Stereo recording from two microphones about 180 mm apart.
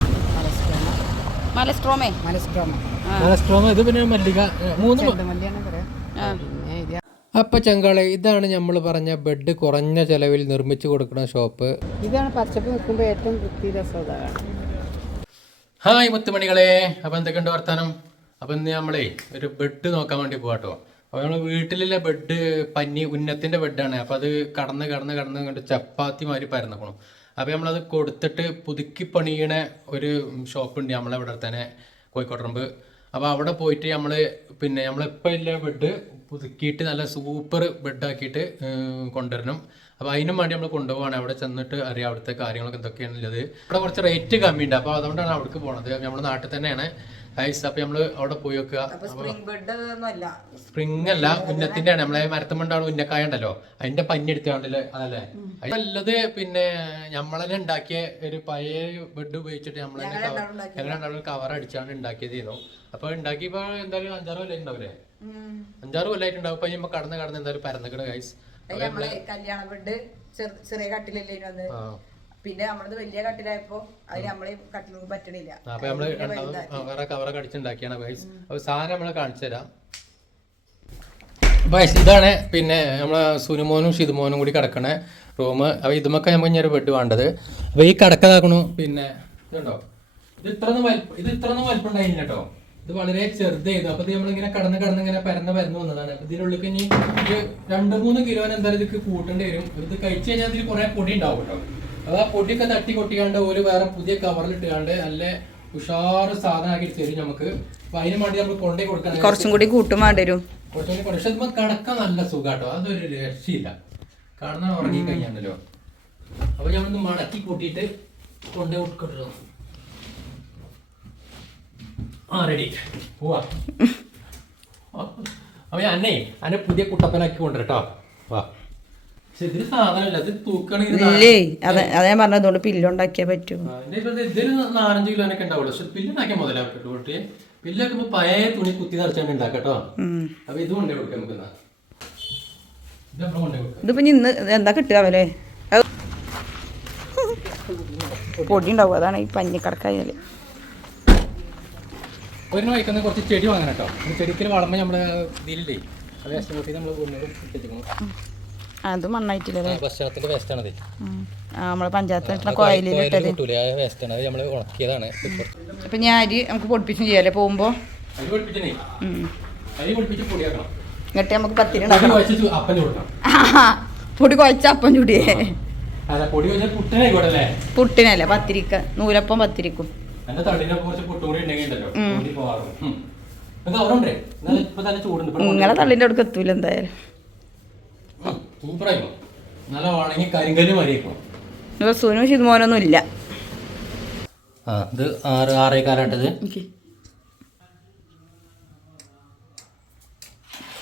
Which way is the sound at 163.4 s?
45° right (ahead or behind).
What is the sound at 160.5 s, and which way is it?
Speech, 40° right (ahead or behind).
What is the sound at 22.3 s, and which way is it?
A man's voice, centre (ahead or behind).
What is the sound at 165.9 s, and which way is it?
A woman's voice, centre (ahead or behind).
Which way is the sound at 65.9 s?
5° left (ahead or behind).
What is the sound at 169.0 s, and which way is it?
A woman's voice, 5° right (ahead or behind).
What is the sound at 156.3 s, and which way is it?
Speech, 20° right (ahead or behind).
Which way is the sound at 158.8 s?
Centre (ahead or behind).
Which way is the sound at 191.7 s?
10° right (ahead or behind).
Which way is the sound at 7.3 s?
45° left (ahead or behind).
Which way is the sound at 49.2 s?
20° right (ahead or behind).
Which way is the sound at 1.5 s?
Centre (ahead or behind).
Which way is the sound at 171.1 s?
Centre (ahead or behind).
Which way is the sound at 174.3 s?
5° right (ahead or behind).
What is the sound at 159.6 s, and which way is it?
Speech, 60° right (ahead or behind).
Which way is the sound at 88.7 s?
75° right (ahead or behind).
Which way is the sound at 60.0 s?
20° right (ahead or behind).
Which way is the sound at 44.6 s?
Centre (ahead or behind).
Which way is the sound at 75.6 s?
10° left (ahead or behind).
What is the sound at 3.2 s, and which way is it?
Speech, 40° right (ahead or behind).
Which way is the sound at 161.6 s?
Centre (ahead or behind).